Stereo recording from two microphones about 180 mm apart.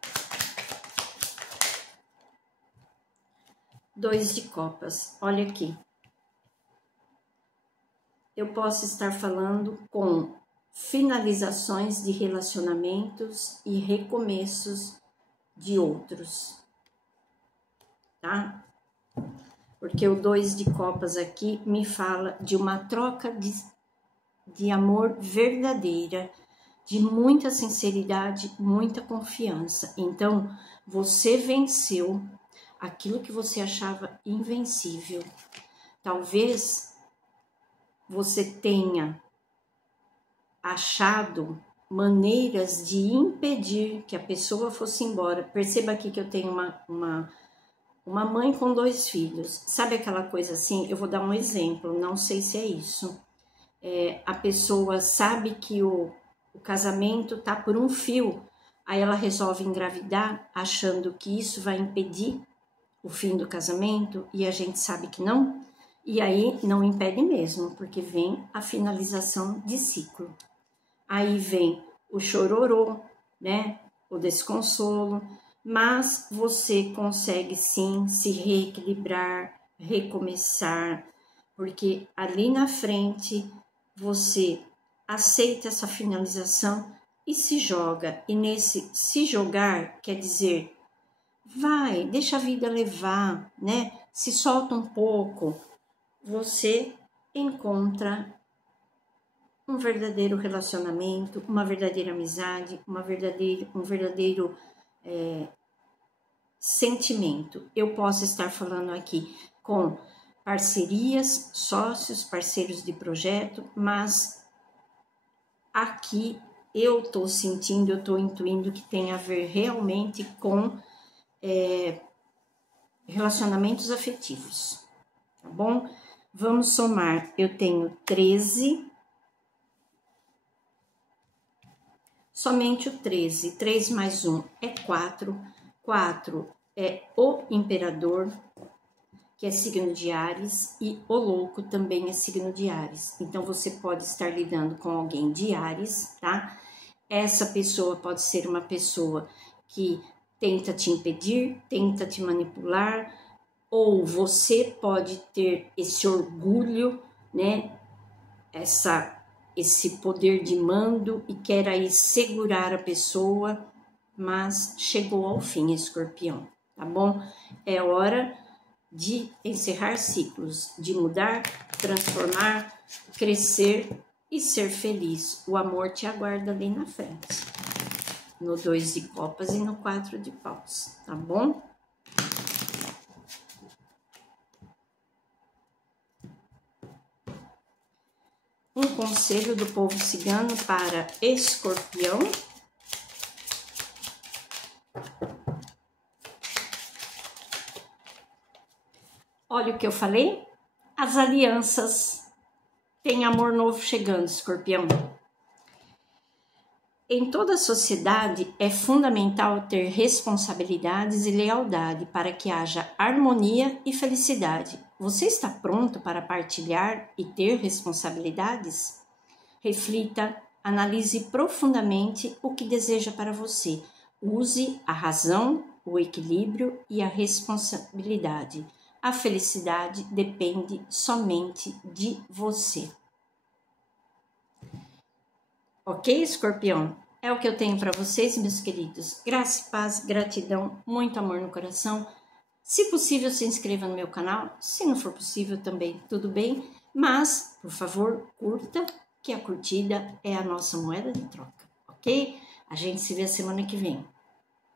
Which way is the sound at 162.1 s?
5° right (ahead or behind).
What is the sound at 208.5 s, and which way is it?
Speech, 5° right (ahead or behind).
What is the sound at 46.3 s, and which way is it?
A woman's voice, 10° right (ahead or behind).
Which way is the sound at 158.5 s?
5° right (ahead or behind).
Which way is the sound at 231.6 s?
5° right (ahead or behind).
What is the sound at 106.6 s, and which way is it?
A woman's voice, 5° right (ahead or behind).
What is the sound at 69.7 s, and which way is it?
Speech, 10° right (ahead or behind).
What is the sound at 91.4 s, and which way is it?
Speech, 5° right (ahead or behind).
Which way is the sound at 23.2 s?
5° right (ahead or behind).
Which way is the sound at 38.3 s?
10° right (ahead or behind).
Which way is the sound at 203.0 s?
Centre (ahead or behind).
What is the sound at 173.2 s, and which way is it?
Speech, 5° right (ahead or behind).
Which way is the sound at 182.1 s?
15° left (ahead or behind).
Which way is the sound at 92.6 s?
Centre (ahead or behind).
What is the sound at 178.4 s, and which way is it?
Speech, centre (ahead or behind).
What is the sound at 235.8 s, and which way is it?
A woman's voice, centre (ahead or behind).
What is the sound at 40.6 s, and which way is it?
A woman's voice, 5° right (ahead or behind).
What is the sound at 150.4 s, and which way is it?
Speech, 5° right (ahead or behind).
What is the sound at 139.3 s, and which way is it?
A woman's voice, 5° right (ahead or behind).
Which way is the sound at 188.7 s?
Centre (ahead or behind).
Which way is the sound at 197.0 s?
Centre (ahead or behind).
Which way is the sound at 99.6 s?
10° right (ahead or behind).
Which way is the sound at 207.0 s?
Centre (ahead or behind).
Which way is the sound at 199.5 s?
5° right (ahead or behind).